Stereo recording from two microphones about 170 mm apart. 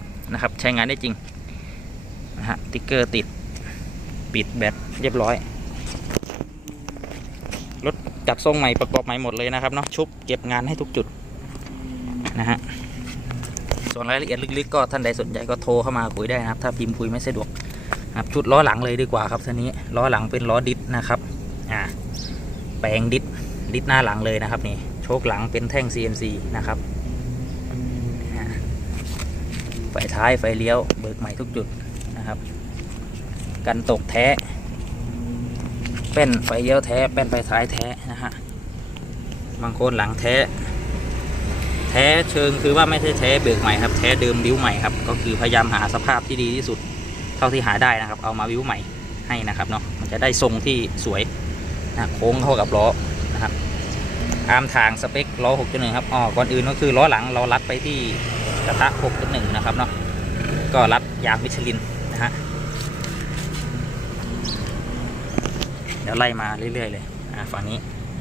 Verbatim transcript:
นะครับใช้งานได้จริงนะฮะติ๊กเกอร์ติดปิดแบตเรียบร้อยรถจัดทรงใหม่ประกอบใหม่หมดเลยนะครับเนาะชุบเก็บงานให้ทุกจุดนะฮะส่วนรายละเอียดลึกๆก็ท่านใดสนใจก็โทรเข้ามาคุยได้นะครับถ้าพิมพ์คุยไม่สะดวกครับชุดล้อหลังเลยดีกว่าครับท่านี้ล้อหลังเป็นล้อดิสนะครับอ่าแปลงดิสดิสหน้าหลังเลยนะครับนี่โชคหลังเป็นแท่ง ซี เอ็น ซี นะครับไฟท้ายไฟเลี้ยวเบิกใหม่ทุกจุดนะครับกันตกแท้แป้นไฟเลี้ยวแท้แป้นไฟท้ายแท้นะฮะบางคนหลังแท้แท้เชิงคือว่าไม่ใช่แท้เบิกใหม่ครับแท้เดิมบิ้วใหม่ครับก็คือพยายามหาสภาพที่ดีที่สุดเท่าที่หาได้นะครับเอามาบิ้วใหม่ให้นะครับเนาะมันจะได้ทรงที่สวยนะโค้งเข้ากับล้อนะครับตามทางสเปคล้อ หกจุดหนึ่ง ครับอ๋อก่อนอื่นก็คือล้อหลังเรารัดไปที่กระทะ หกจุดหนึ่ง นะครับเนาะก็รัดยางมิชลินนะฮะเดี๋ยวไล่มาเรื่อยๆเลยอ่าฝั่งนี้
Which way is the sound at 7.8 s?
Centre (ahead or behind).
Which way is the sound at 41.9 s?
5° left (ahead or behind).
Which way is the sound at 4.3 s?
5° left (ahead or behind).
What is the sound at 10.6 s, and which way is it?
Speech, 10° right (ahead or behind).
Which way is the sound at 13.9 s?
Centre (ahead or behind).